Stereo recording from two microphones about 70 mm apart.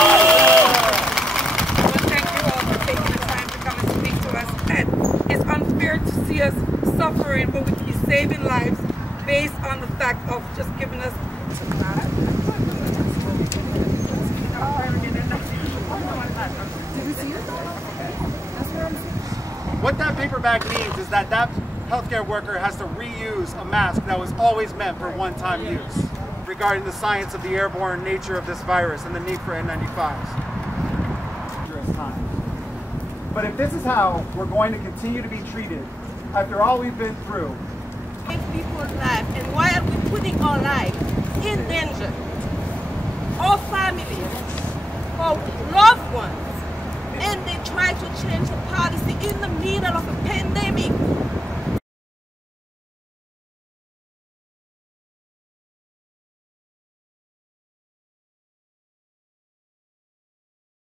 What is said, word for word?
thank you all for taking the time to come and speak to us. And it's unfair to see us suffering, but we can be saving lives based on the fact of just giving us What that paper bag means is that that healthcare worker has to reuse a mask that was always meant for one-time use. Regarding the science of the airborne nature of this virus and the need for N ninety-fives. But if this is how we're going to continue to be treated after all we've been through, people's lives, and why are we putting our lives in danger? Our families, our loved ones, and they try to change the policy in the middle of a pandemic.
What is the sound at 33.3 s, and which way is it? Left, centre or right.
Speech, left.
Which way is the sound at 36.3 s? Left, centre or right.
Left.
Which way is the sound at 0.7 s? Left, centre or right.
Centre.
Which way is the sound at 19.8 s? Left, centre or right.
Centre.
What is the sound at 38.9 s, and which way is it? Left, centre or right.
Speech, centre.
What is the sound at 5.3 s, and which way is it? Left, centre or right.
Vehicle, centre.